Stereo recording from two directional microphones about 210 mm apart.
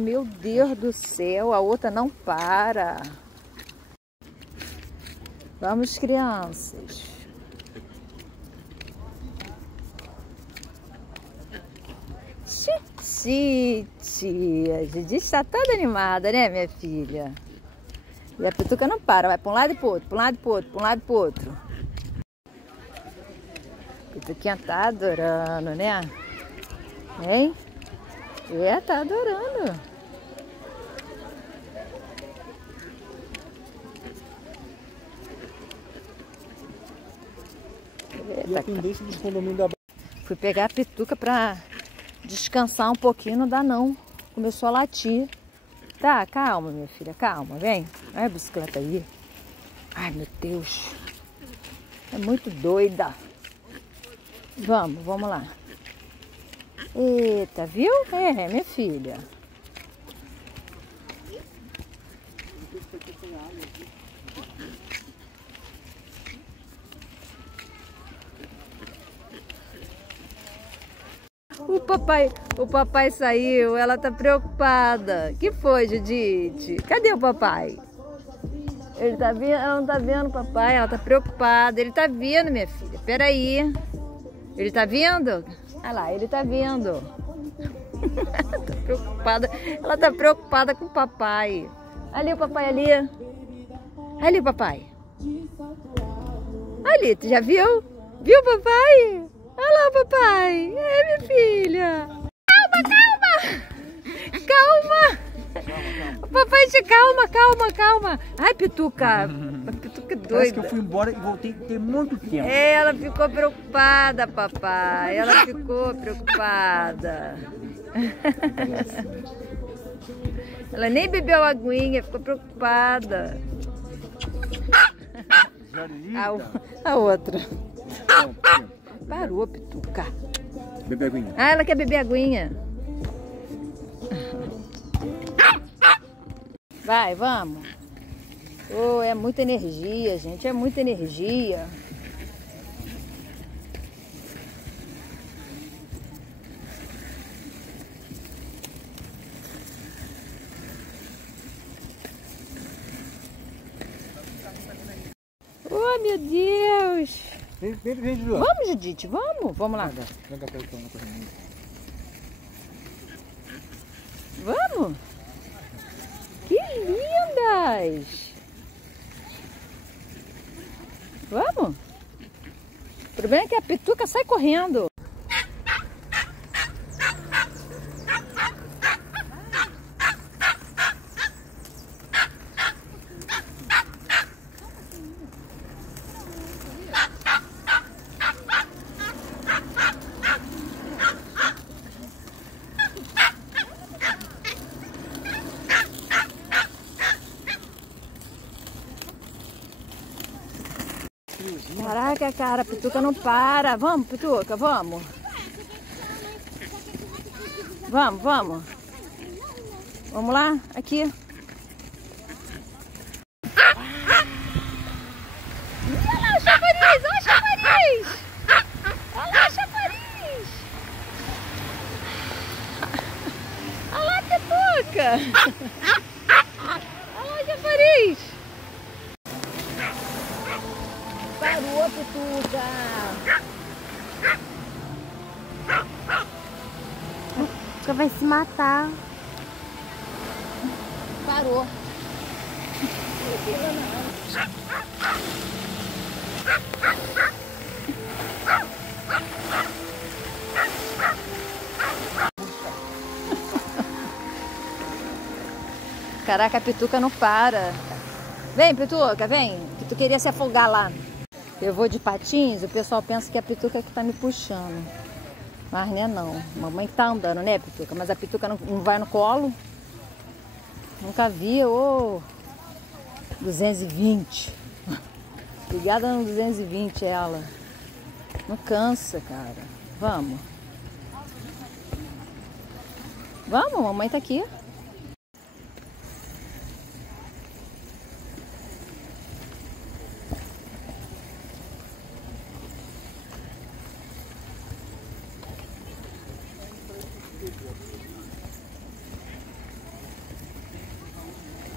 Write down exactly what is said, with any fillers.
Meu Deus do céu, a outra não para. Vamos, crianças. Titi, a Didi está toda animada, né, minha filha? E a Pituca não para, vai para um lado e para o outro, para um lado e para o outro, para um lado e para o outro. A Pituquinha tá adorando, né? Hein? É, tá adorando. E a tendência dos condomínios da... Fui pegar a Pituca pra descansar um pouquinho, não dá não. Começou a latir. Tá, calma, minha filha, calma, vem. Olha a bicicleta aí. Ai, meu Deus. É muito doida. Vamos, vamos lá. Eita, viu? É, minha filha. O papai, o papai saiu, ela tá preocupada. Que foi, Judite? Cadê o papai? Ele tá vendo, ela não tá vendo o papai, ela tá preocupada. Ele tá vindo, minha filha. Peraí. Ele tá vindo? Olha lá, ele tá vindo. Tá preocupada. Ela tá preocupada com o papai. Ali o papai ali. Ali o papai. Ali, tu já viu? Viu o papai? Olha lá o papai. É, minha filha. Calma, calma. Calma. O papai te calma, calma, calma. Ai, Pituca. A Pituca é doida. Parece que eu fui embora e voltei tem muito tempo. É, ela ficou preocupada, papai. Ela ficou preocupada. Ela nem bebeu aguinha, ficou preocupada. A, a outra. Parou, Pituca. Beber aguinha. Ah, ela quer beber aguinha. Vai, vamos. Oh, é muita energia, gente. É muita energia. Oh, meu Deus. Vem, vem, vem, Juju. Vamos, Judite, vamos. Vamos lá. Vamos. Que lindas. Vamos? O problema é que a pituca sai correndo. Caraca, cara, a pituca não para. Vamos, pituca, vamos. Vamos, vamos. Vamos lá, aqui. Olha lá o chafariz, olha o chafariz. Olha lá o chafariz. Olha lá a pituca. Olha lá o chafariz. Parou, pituca! A pituca vai se matar. Parou. Caraca, a pituca não para. Vem, pituca, vem. Tu queria se afogar lá. Eu vou de patins, o pessoal pensa que é a pituca que tá me puxando. Mas não é não. Mamãe tá andando, né, pituca? Mas a pituca não, não vai no colo. Nunca vi, ô. Oh, duzentos e vinte. Ligada no duzentos e vinte ela. Não cansa, cara. Vamos. Vamos, mamãe tá aqui.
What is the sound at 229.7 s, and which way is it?
Bow-wow, centre (ahead or behind).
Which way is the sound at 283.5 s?
15° left (ahead or behind).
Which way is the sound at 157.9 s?
10° left (ahead or behind).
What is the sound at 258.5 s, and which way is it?
Speech, 10° left (ahead or behind).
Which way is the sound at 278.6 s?
15° left (ahead or behind).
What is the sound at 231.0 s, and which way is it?
Music, centre (ahead or behind).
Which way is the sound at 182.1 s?
5° left (ahead or behind).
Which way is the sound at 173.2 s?
10° left (ahead or behind).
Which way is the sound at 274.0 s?
15° right (ahead or behind).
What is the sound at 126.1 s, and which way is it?
A woman's voice, 5° left (ahead or behind).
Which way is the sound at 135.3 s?
30° right (ahead or behind).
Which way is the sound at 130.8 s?
15° left (ahead or behind).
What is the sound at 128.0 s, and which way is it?
Speech, 15° right (ahead or behind).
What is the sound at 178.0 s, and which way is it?
Bow-wow, 5° left (ahead or behind).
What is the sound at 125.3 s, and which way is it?
Hiccup, 40° right (ahead or behind).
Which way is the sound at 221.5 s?
5° left (ahead or behind).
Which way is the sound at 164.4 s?
5° left (ahead or behind).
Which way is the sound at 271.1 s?
20° left (ahead or behind).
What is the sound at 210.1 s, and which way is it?
Speech, 10° left (ahead or behind).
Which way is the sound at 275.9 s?
15° left (ahead or behind).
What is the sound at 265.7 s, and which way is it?
Speech, 15° left (ahead or behind).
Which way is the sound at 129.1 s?
5° left (ahead or behind).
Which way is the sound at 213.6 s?
5° left (ahead or behind).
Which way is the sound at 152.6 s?
55° right (ahead or behind).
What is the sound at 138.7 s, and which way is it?
A woman's voice, 10° left (ahead or behind).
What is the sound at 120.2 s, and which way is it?
Speech, 5° right (ahead or behind).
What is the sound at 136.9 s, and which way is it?
A woman's voice, 10° left (ahead or behind).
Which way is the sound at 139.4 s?
15° left (ahead or behind).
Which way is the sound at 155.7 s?
5° left (ahead or behind).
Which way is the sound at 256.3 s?
5° left (ahead or behind).